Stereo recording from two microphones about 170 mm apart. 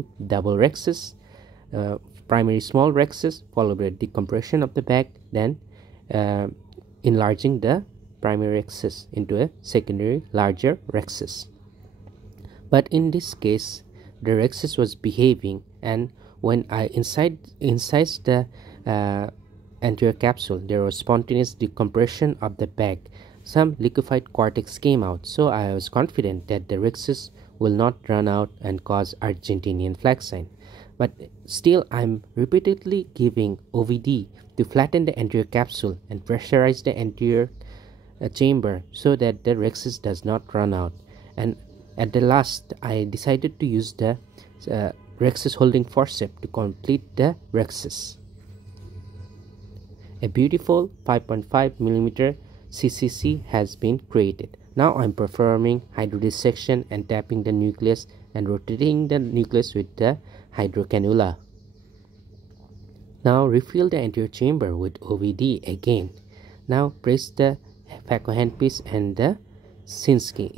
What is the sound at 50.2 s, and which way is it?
Speech, 25° right (ahead or behind).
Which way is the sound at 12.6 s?
25° right (ahead or behind).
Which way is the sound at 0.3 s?
25° right (ahead or behind).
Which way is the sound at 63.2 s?
25° right (ahead or behind).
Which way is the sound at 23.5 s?
25° right (ahead or behind).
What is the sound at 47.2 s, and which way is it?
Speech, 25° right (ahead or behind).